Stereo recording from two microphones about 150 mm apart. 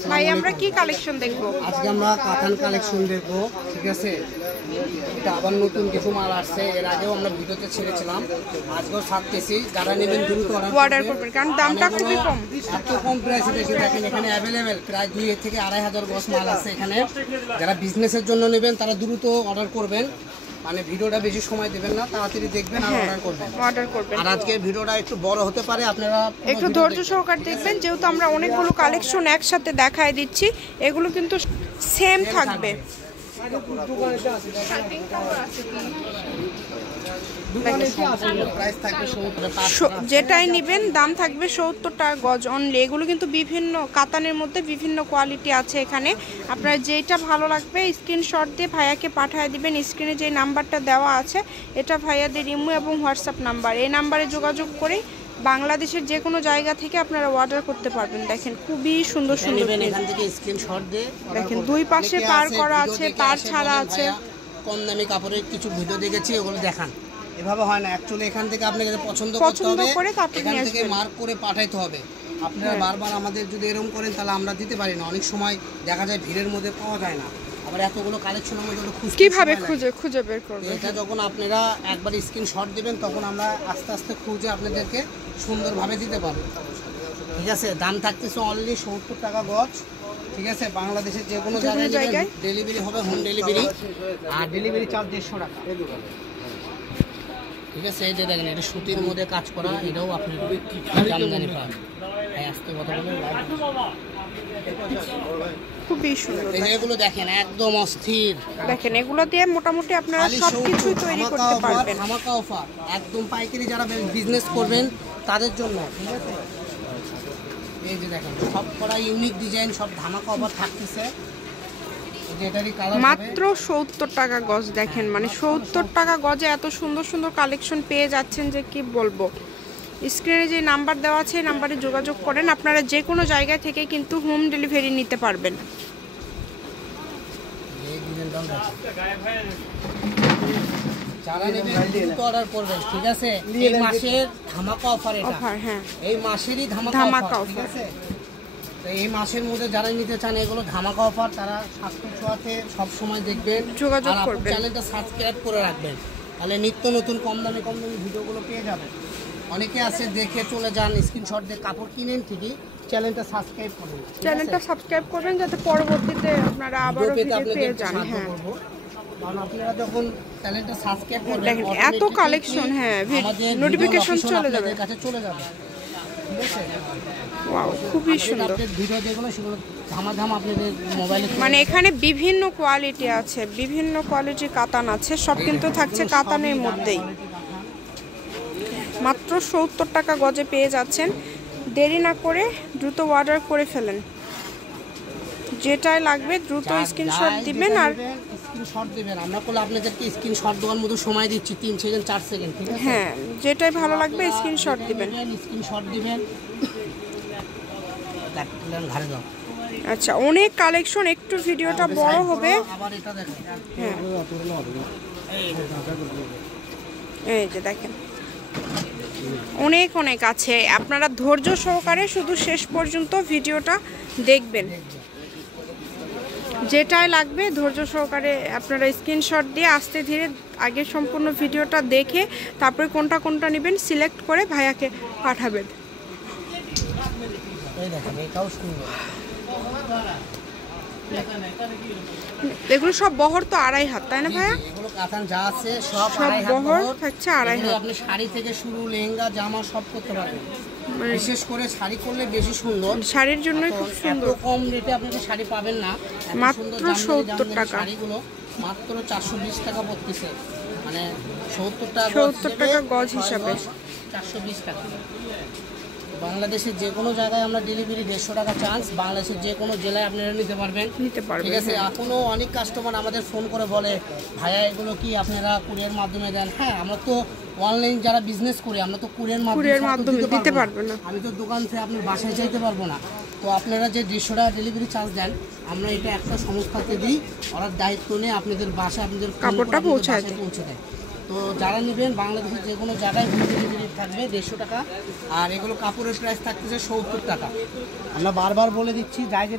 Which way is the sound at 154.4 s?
35° right (ahead or behind).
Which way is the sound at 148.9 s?
20° right (ahead or behind).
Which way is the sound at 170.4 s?
30° right (ahead or behind).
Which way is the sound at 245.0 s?
25° right (ahead or behind).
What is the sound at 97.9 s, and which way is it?
Speech, 50° right (ahead or behind).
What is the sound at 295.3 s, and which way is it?
A woman's voice, 35° right (ahead or behind).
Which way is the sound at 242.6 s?
Centre (ahead or behind).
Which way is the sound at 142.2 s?
30° right (ahead or behind).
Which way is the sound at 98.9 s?
25° right (ahead or behind).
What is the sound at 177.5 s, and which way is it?
Speech, 5° left (ahead or behind).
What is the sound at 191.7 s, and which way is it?
Speech, 15° right (ahead or behind).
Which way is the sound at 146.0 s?
25° right (ahead or behind).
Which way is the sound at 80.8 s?
35° right (ahead or behind).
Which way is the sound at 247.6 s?
35° right (ahead or behind).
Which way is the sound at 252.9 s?
5° left (ahead or behind).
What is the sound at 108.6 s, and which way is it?
Speech, 15° left (ahead or behind).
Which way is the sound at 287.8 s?
20° right (ahead or behind).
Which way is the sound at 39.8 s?
10° left (ahead or behind).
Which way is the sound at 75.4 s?
25° right (ahead or behind).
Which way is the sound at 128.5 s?
15° left (ahead or behind).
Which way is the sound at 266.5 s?
35° right (ahead or behind).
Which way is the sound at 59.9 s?
30° right (ahead or behind).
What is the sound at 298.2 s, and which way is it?
Speech, 45° right (ahead or behind).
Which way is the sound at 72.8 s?
35° right (ahead or behind).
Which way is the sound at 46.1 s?
10° left (ahead or behind).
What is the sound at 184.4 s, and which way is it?
Speech, 5° left (ahead or behind).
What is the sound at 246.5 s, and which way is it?
A woman's voice, 10° left (ahead or behind).